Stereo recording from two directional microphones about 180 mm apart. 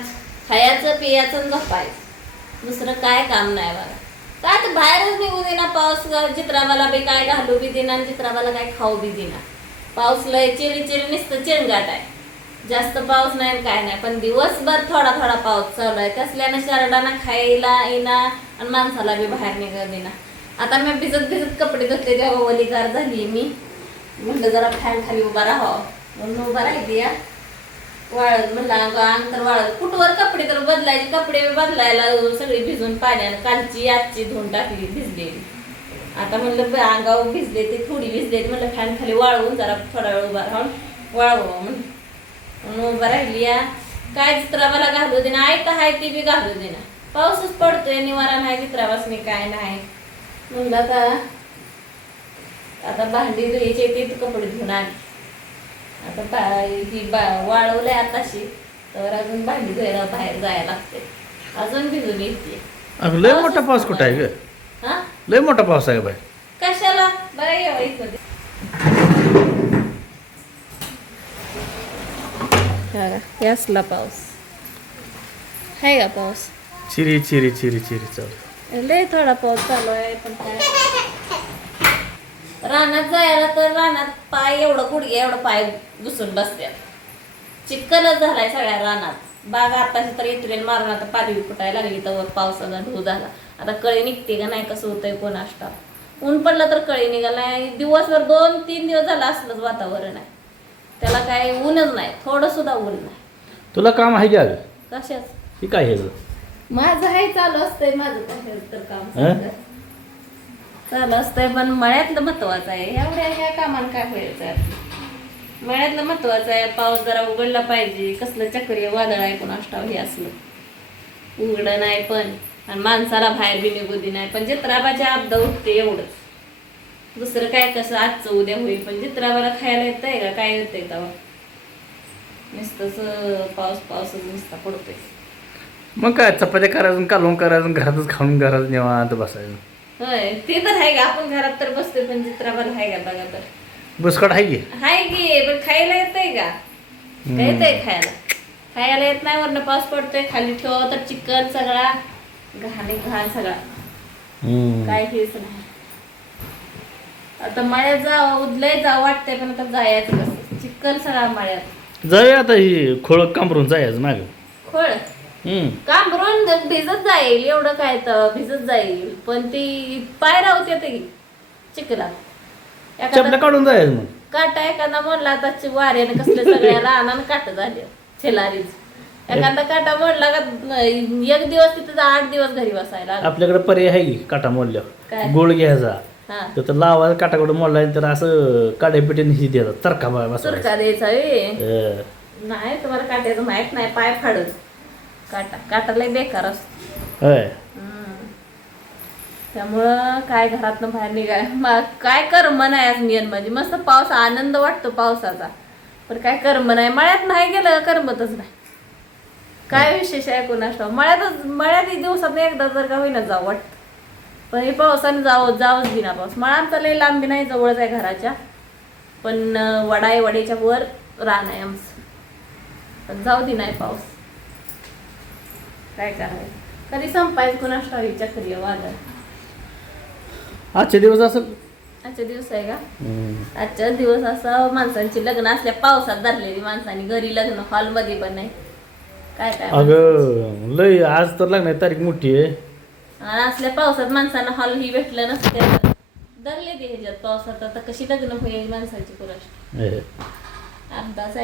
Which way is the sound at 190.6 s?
10° right (ahead or behind).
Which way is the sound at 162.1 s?
5° right (ahead or behind).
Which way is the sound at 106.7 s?
50° left (ahead or behind).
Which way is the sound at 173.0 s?
Centre (ahead or behind).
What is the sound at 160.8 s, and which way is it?
A woman's voice, 15° right (ahead or behind).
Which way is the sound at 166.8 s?
5° right (ahead or behind).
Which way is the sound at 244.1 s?
Centre (ahead or behind).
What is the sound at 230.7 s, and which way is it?
A woman's voice, 10° right (ahead or behind).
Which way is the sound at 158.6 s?
15° right (ahead or behind).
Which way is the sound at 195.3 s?
5° right (ahead or behind).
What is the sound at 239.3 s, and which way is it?
A woman's voice, 10° right (ahead or behind).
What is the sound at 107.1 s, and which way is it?
A woman's voice, 40° left (ahead or behind).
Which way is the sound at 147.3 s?
15° right (ahead or behind).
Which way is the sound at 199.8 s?
10° right (ahead or behind).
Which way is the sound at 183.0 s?
Centre (ahead or behind).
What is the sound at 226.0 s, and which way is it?
A woman's voice, centre (ahead or behind).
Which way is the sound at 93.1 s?
Centre (ahead or behind).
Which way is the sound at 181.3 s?
Centre (ahead or behind).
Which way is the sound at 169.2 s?
5° right (ahead or behind).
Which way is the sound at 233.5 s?
5° right (ahead or behind).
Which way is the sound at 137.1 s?
10° right (ahead or behind).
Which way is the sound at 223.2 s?
5° right (ahead or behind).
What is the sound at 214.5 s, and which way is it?
A woman's voice, 10° right (ahead or behind).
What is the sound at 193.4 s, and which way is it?
A woman's voice, 10° right (ahead or behind).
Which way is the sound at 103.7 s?
5° right (ahead or behind).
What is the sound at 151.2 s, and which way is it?
Speech, 5° left (ahead or behind).